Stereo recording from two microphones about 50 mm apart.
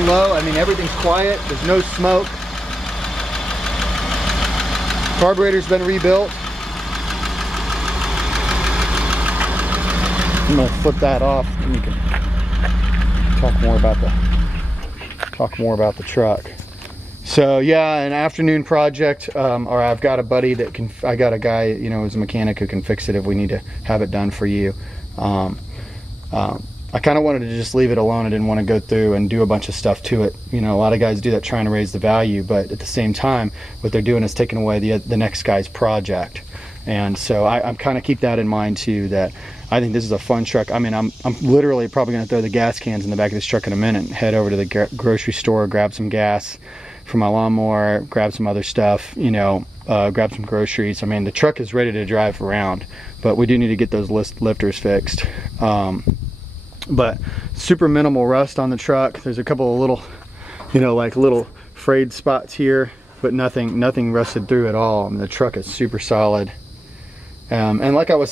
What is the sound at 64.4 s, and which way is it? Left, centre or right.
Speech, right.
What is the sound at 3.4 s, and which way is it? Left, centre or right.
Engine, centre.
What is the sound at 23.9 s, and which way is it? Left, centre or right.
Speech, centre.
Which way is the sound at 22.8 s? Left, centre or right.
Right.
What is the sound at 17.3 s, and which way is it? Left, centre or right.
Speech, centre.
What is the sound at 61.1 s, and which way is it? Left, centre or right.
Speech, centre.